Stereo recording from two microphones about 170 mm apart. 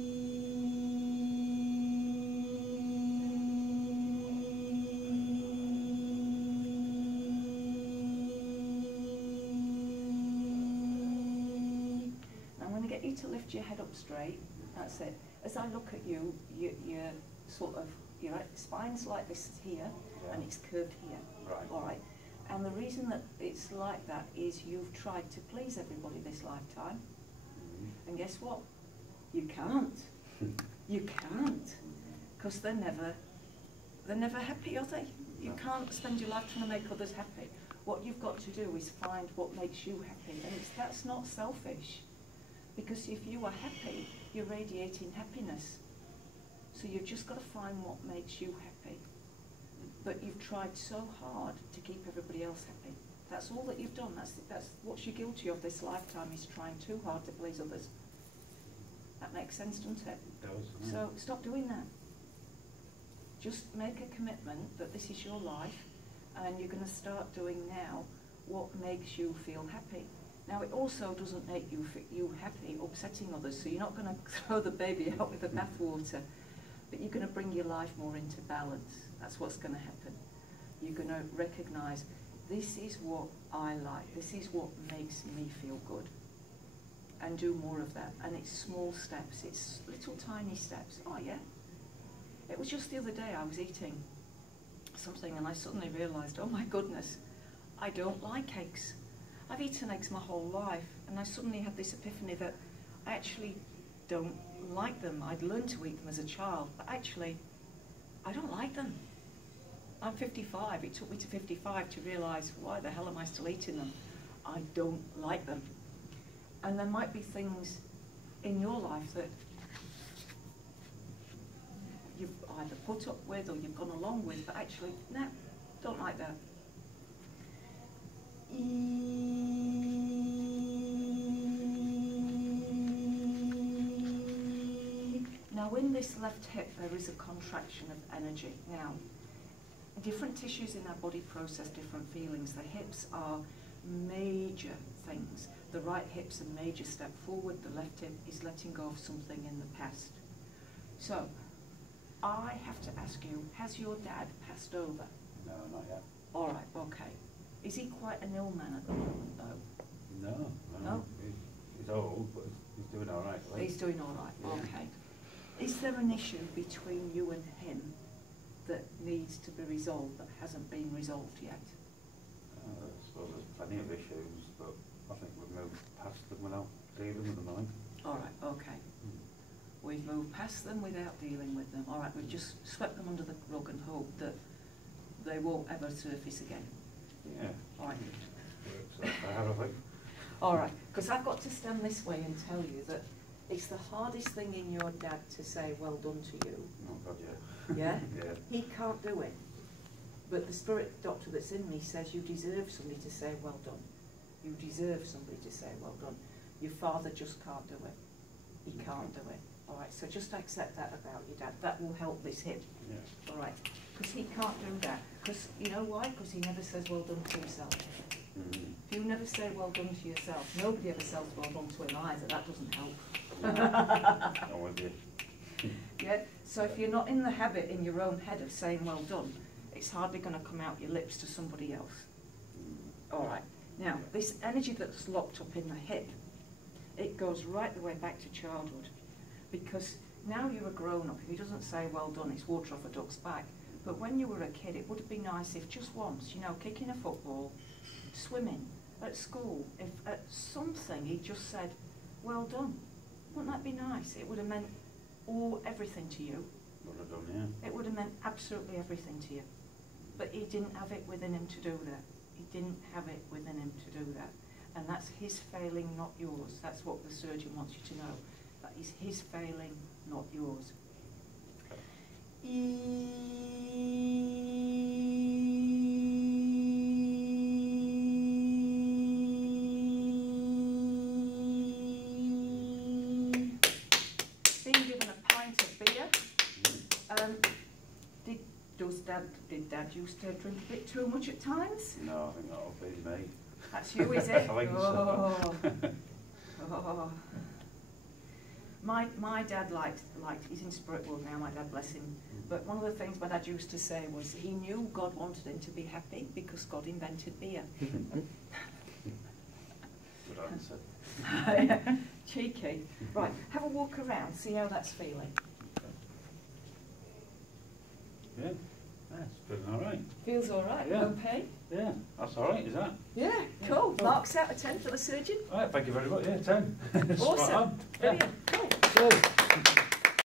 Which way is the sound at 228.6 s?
5° left (ahead or behind).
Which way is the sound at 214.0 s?
5° left (ahead or behind).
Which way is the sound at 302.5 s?
5° left (ahead or behind).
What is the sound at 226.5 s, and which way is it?
A woman's voice, centre (ahead or behind).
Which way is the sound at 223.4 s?
Centre (ahead or behind).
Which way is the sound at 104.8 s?
5° left (ahead or behind).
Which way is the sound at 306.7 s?
5° left (ahead or behind).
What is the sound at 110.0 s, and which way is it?
A woman's voice, 5° left (ahead or behind).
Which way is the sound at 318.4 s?
10° right (ahead or behind).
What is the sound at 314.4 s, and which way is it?
A woman's voice, 20° left (ahead or behind).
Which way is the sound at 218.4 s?
5° left (ahead or behind).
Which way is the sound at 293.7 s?
Centre (ahead or behind).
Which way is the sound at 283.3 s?
5° left (ahead or behind).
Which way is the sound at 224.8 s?
5° left (ahead or behind).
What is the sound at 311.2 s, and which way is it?
A woman's voice, 5° left (ahead or behind).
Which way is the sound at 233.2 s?
5° left (ahead or behind).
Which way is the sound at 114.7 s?
5° left (ahead or behind).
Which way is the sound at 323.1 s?
25° left (ahead or behind).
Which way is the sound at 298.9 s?
5° left (ahead or behind).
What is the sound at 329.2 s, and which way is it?
Tap, 50° right (ahead or behind).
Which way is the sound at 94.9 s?
5° left (ahead or behind).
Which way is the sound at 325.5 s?
Centre (ahead or behind).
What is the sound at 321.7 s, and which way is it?
Speech, centre (ahead or behind).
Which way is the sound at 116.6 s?
Centre (ahead or behind).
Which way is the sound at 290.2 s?
5° left (ahead or behind).